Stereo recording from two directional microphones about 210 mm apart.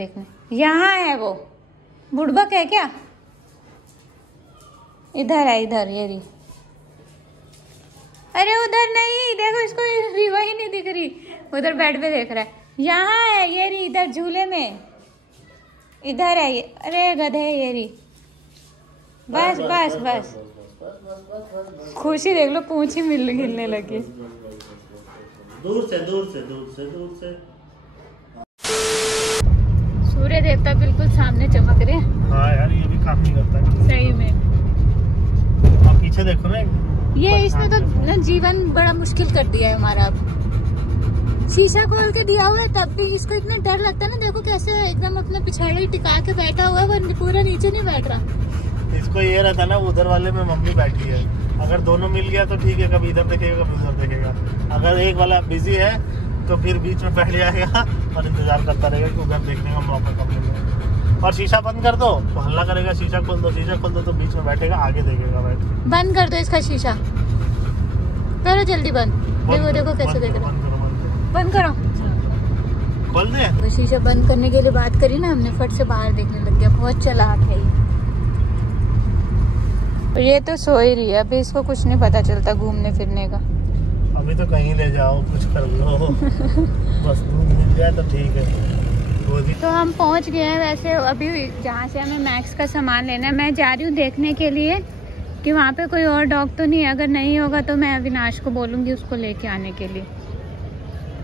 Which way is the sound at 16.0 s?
15° right (ahead or behind).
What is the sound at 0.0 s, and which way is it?
Speech, 10° right (ahead or behind).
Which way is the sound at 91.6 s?
25° right (ahead or behind).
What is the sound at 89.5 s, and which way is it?
Speech, centre (ahead or behind).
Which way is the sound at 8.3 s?
15° right (ahead or behind).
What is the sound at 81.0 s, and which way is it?
Speech, 15° right (ahead or behind).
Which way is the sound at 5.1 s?
15° right (ahead or behind).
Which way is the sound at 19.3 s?
15° right (ahead or behind).